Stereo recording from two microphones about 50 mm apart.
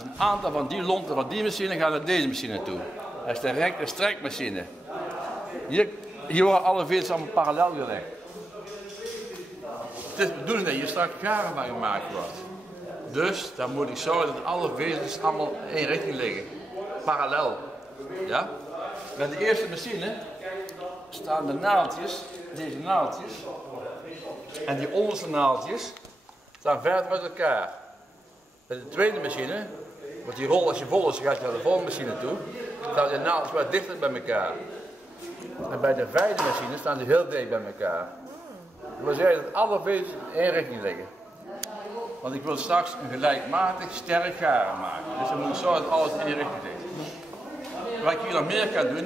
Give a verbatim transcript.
Een aantal van die lonten van die machine gaan naar deze machine toe. Dat is de rek- en strekmachine. Hier, hier worden alle veels allemaal parallel gelegd. Het is de bedoeling dat hier straks garen van gemaakt wordt. Dus dan moet ik zorgen dat alle vezels allemaal in één richting liggen. Parallel. Ja? Bij de eerste machine staan de naaldjes, deze naaldjes, en die onderste naaldjes staan verder uit elkaar. Bij de tweede machine, want die rol als je vol is, gaat je naar de volgende machine toe, staan de naaldjes wat dichter bij elkaar. En bij de vijfde machine staan die heel dicht bij elkaar. Dat wil zeggen dat alle vezels in één richting liggen. Want ik wil straks een gelijkmatig sterk garen maken. Dus dan moet ik zorgen dat alles in één richting ligt. Wat ik hier nog meer kan doen.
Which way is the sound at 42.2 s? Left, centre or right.
Right.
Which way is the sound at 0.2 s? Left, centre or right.
Centre.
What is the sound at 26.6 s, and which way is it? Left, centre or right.
A man's voice, centre.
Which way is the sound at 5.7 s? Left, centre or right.
Left.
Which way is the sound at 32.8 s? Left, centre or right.
Right.